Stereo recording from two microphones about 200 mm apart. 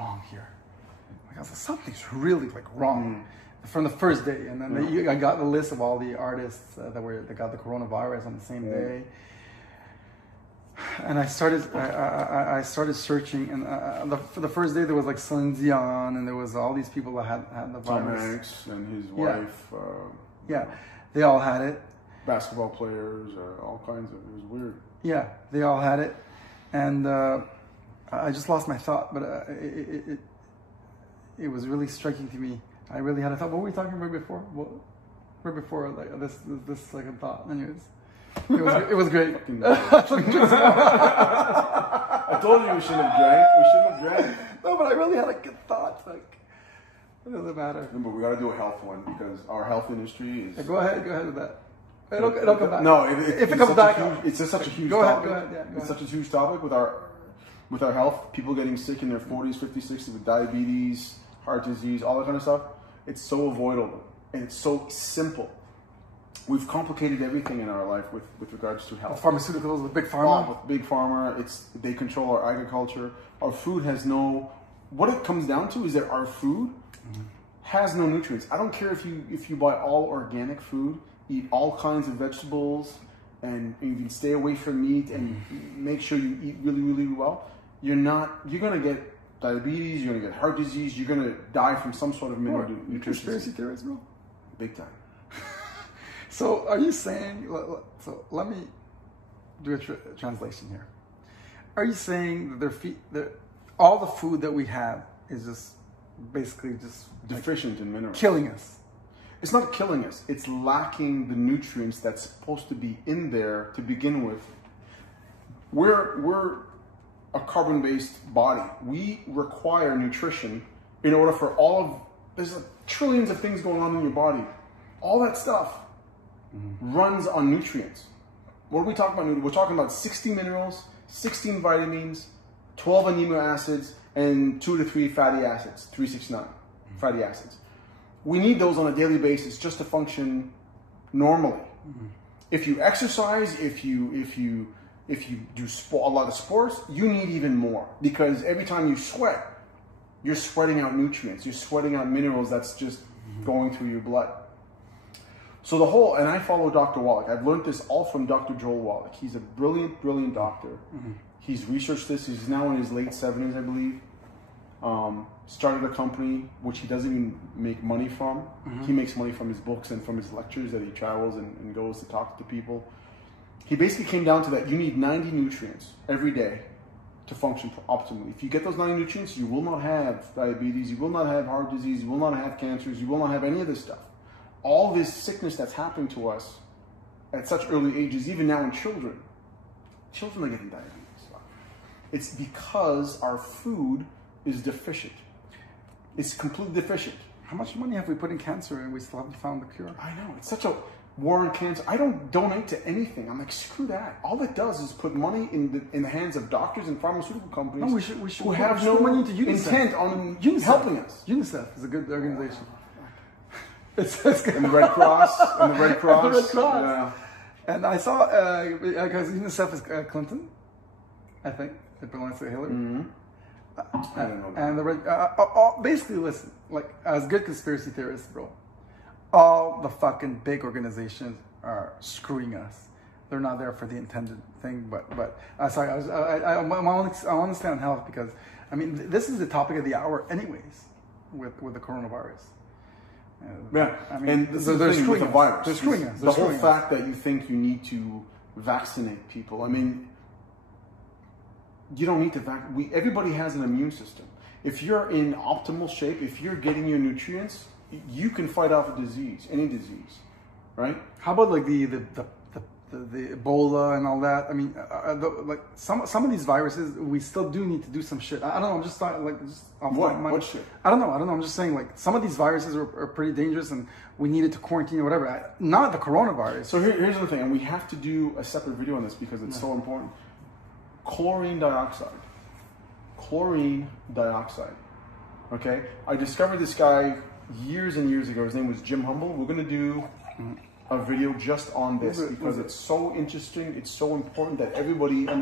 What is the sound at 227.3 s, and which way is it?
A man's voice, centre (ahead or behind).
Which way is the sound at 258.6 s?
25° left (ahead or behind).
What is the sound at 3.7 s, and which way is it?
Speech, centre (ahead or behind).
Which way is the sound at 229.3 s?
Centre (ahead or behind).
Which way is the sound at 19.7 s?
20° left (ahead or behind).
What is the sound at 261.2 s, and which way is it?
Speech, centre (ahead or behind).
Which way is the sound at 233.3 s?
Centre (ahead or behind).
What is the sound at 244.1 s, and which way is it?
A man's voice, 10° right (ahead or behind).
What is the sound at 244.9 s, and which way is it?
Speech, 20° left (ahead or behind).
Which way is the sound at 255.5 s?
25° left (ahead or behind).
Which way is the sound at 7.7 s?
Centre (ahead or behind).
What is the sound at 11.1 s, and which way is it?
Speech, centre (ahead or behind).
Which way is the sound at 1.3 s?
Centre (ahead or behind).